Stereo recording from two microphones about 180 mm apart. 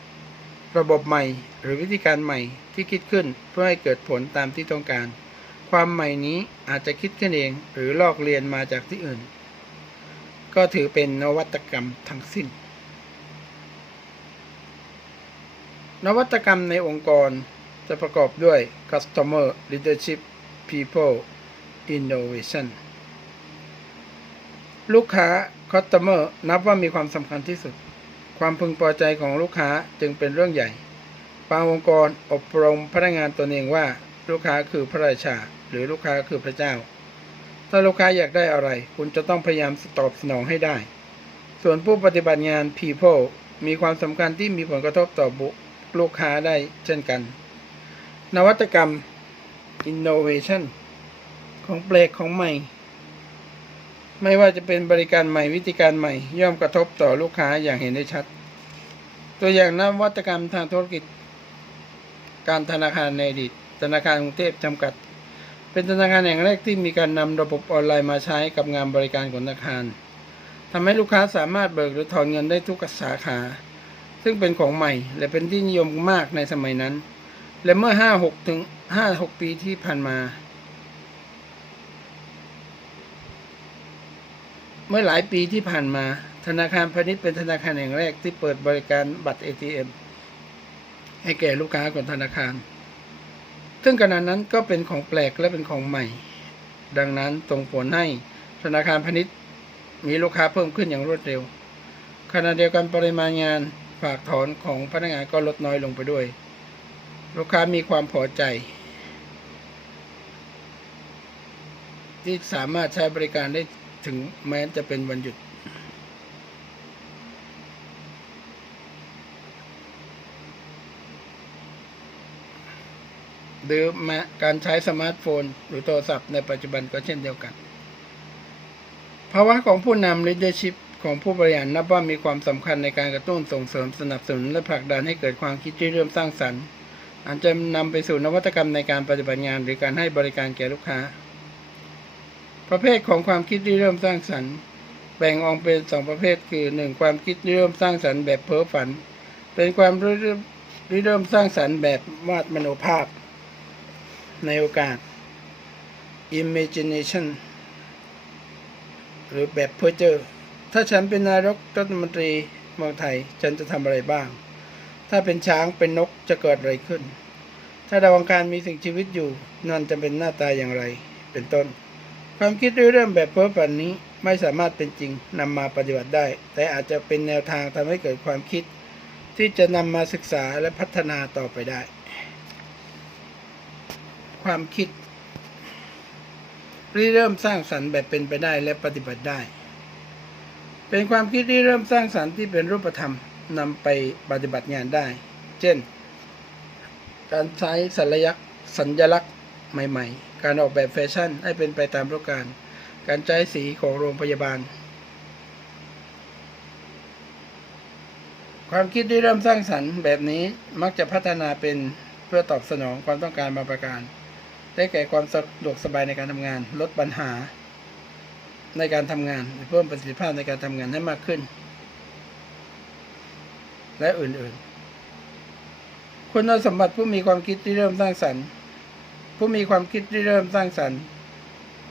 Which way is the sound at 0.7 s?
Centre (ahead or behind).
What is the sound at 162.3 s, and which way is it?
Speech, centre (ahead or behind).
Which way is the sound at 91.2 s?
5° left (ahead or behind).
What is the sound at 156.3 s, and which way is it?
Speech, centre (ahead or behind).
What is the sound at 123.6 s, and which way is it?
Speech, 5° left (ahead or behind).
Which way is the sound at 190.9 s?
5° left (ahead or behind).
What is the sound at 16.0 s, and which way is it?
Speech, centre (ahead or behind).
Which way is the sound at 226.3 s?
Centre (ahead or behind).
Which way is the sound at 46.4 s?
5° right (ahead or behind).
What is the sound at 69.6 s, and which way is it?
Speech, 5° left (ahead or behind).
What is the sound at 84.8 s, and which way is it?
Speech, 5° left (ahead or behind).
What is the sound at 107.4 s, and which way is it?
Speech, 5° left (ahead or behind).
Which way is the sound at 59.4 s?
Centre (ahead or behind).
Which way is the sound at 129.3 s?
5° left (ahead or behind).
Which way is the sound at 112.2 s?
5° left (ahead or behind).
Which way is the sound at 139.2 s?
Centre (ahead or behind).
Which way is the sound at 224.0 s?
Centre (ahead or behind).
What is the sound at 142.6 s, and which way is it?
Speech, 5° left (ahead or behind).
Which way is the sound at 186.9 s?
Centre (ahead or behind).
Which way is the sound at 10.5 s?
Centre (ahead or behind).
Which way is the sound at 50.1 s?
10° right (ahead or behind).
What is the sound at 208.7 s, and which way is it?
Speech, centre (ahead or behind).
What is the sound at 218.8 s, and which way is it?
Speech, centre (ahead or behind).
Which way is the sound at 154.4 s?
5° right (ahead or behind).